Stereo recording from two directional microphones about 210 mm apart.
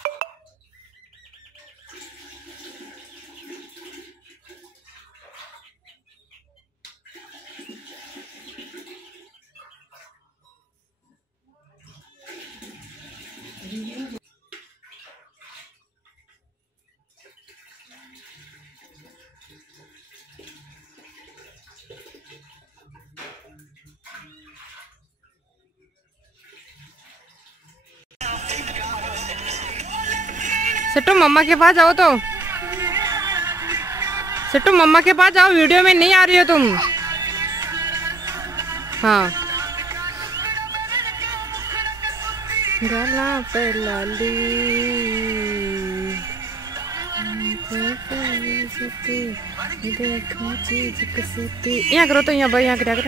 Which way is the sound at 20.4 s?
Centre (ahead or behind).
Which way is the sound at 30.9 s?
Centre (ahead or behind).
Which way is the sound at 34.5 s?
Centre (ahead or behind).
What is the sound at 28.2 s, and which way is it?
Music, 30° right (ahead or behind).